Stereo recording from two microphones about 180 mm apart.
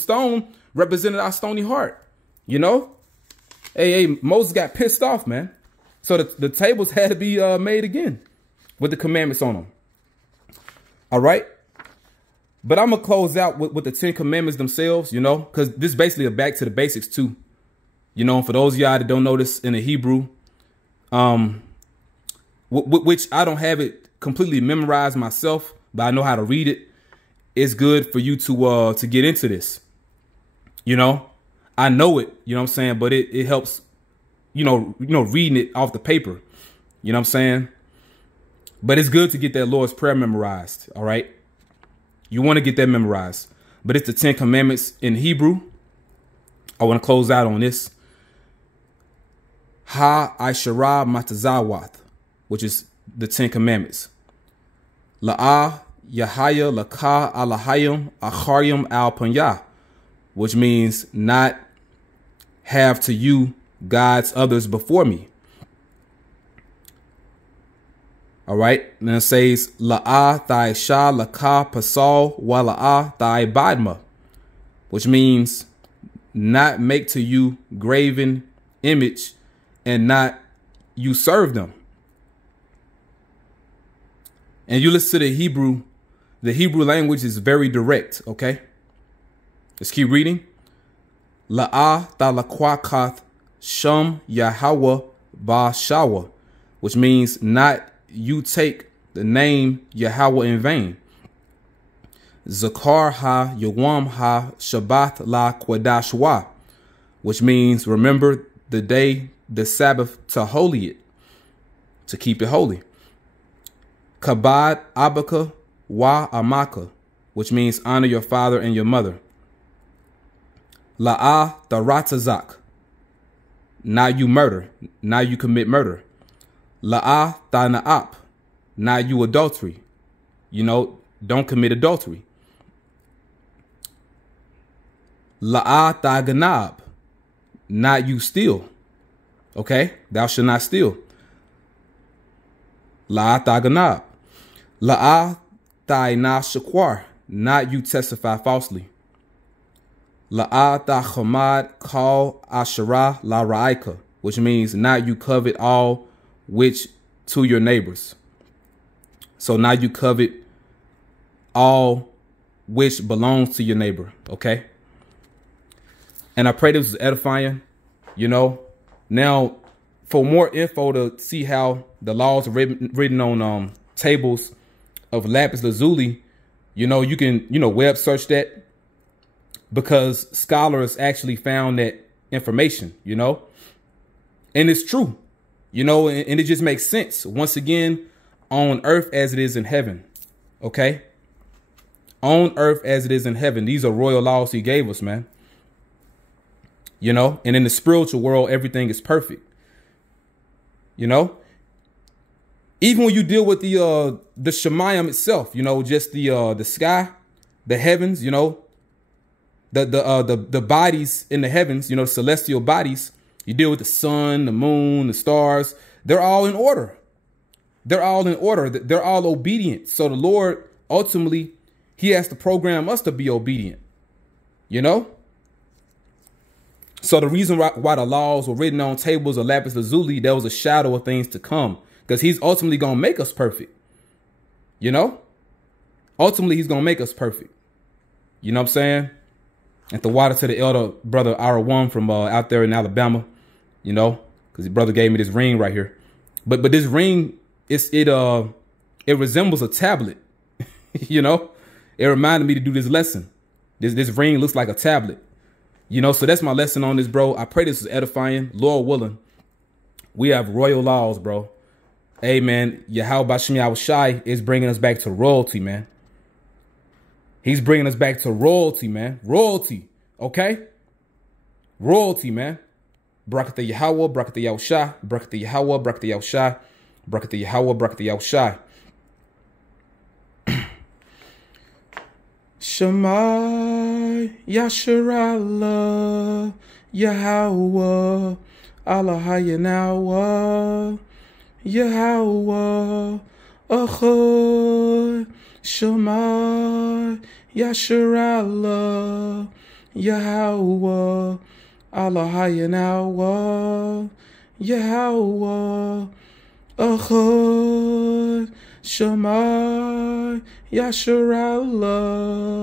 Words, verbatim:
stone represented our stony heart, you know? Hey, hey, Moses got pissed off, man. So the, the tables had to be uh, made again with the commandments on them. All right. But I'm going to close out with, with the Ten Commandments themselves, you know, because this is basically a back to the basics, too. You know, for those of y'all that don't know this in the Hebrew, um, which I don't have it completely memorized myself, but I know how to read it. It's good for you to uh, to get into this. You know, I know it, you know what I'm saying? But it, it helps, you know, you know, reading it off the paper. You know what I'm saying? But it's good to get that Lord's Prayer memorized. All right. You want to get that memorized. But it's the Ten Commandments in Hebrew. I want to close out on this. Ha Aishara Matazawath, which is the Ten Commandments. La'ah Yahaya Laka Alahayim Achariyim Al Panya, which means not have to you gods others before me. All right. And it says La'ah Thaisha Laka Pasal Wa La'ah Thai Badma, which means not make to you graven image and not you serve them. And you listen to the Hebrew, the Hebrew language is very direct. OK, let's keep reading. La'ah Thalakwakath Shum Yahweh Ba Shawa, which means not you take the name Yahweh in vain. Zakar ha Yawam ha Shabbat la Quadashwa, which means remember the day, the Sabbath, to holy it, to keep it holy. Kabad Abaka wa Amaka, which means honor your father and your mother. La'ah Daratazak, now you murder, now you commit murder. La'ah Tana'ap, now you adultery, you know, don't commit adultery. La'ah Taganab, not you steal. Okay, thou shalt not steal. La'ah Taganab. La'ah Ta'ina Shakwar, not you testify falsly. La'ah Ta'chamad Kal Asherah La Ra'ika, which means not you covet all which to your neighbors. So now you covet all which belongs to your neighbor, okay? And I pray this was edifying, you know. Now, for more info to see how the laws are written, written on um, tables of lapis lazuli, you know, you can, you know, web search that, because scholars actually found that information, you know, and it's true, you know, and, and it just makes sense. Once again, on earth as it is in heaven, okay? On earth as it is in heaven. These are royal laws he gave us, man. You know, and in the spiritual world, everything is perfect. You know, even when you deal with the uh, the Shemayim itself, you know, just the uh, the sky, the heavens, you know, the the uh, the the bodies in the heavens, you know, celestial bodies. You deal with the sun, the moon, the stars. They're all in order. They're all in order. They're all obedient. So the Lord, ultimately, he has to program us to be obedient, you know. So the reason why, why the laws were written on tables of lapis lazuli, there was a shadow of things to come, because he's ultimately going to make us perfect. You know, ultimately, he's going to make us perfect. You know what I'm saying? And the water to the elder brother Arawan from uh, out there in Alabama, you know, because his brother gave me this ring right here. But but this ring, it's it uh it resembles a tablet. You know, it reminded me to do this lesson. This this ring looks like a tablet. You know, so that's my lesson on this, bro. I pray this is edifying. Lord willing, we have royal laws, bro. Hey, man, Yahweh Bashim Yahushai is bringing us back to royalty, man. He's bringing us back to royalty, man. Royalty, okay? Royalty, man. Barakatah Yahweh, Barakatah Yahushai, Barakatah Yahweh, Barakatah Yahushai, Barakatah Yahweh, Barakatah Yahushai. Shema Yasharallah Yahweh Allah Hayanawa Yahweh Achad Shema Yasharallah Yahweh Allah Hayanawa Yahweh Achad Shema Yasharallah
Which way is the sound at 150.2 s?
Centre (ahead or behind).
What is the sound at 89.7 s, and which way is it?
Speech, centre (ahead or behind).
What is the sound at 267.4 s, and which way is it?
Speech, 10° left (ahead or behind).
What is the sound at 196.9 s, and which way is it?
A man's voice, 5° left (ahead or behind).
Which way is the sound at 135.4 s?
Centre (ahead or behind).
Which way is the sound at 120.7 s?
Centre (ahead or behind).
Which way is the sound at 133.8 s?
Centre (ahead or behind).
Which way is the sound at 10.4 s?
10° left (ahead or behind).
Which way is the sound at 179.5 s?
5° left (ahead or behind).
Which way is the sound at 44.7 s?
Centre (ahead or behind).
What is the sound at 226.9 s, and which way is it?
A man's voice, centre (ahead or behind).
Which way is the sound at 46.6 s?
5° left (ahead or behind).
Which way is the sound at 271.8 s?
10° left (ahead or behind).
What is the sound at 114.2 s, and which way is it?
A man's voice, centre (ahead or behind).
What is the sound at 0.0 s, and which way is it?
A man's voice, 10° left (ahead or behind).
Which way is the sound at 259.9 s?
10° left (ahead or behind).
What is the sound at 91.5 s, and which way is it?
Speech, centre (ahead or behind).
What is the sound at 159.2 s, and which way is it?
Speech, centre (ahead or behind).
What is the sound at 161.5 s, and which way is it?
A man's voice, centre (ahead or behind).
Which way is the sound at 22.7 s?
5° left (ahead or behind).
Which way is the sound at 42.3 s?
5° left (ahead or behind).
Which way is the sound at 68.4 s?
Centre (ahead or behind).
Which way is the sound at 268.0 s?
10° left (ahead or behind).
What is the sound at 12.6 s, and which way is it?
A man's voice, 10° left (ahead or behind).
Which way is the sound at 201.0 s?
5° left (ahead or behind).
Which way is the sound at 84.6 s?
Centre (ahead or behind).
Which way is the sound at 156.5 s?
5° left (ahead or behind).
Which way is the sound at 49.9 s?
Centre (ahead or behind).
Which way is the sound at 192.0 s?
Centre (ahead or behind).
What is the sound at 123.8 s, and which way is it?
A man's voice, centre (ahead or behind).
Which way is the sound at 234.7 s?
5° left (ahead or behind).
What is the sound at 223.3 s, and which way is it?
A man's voice, 5° left (ahead or behind).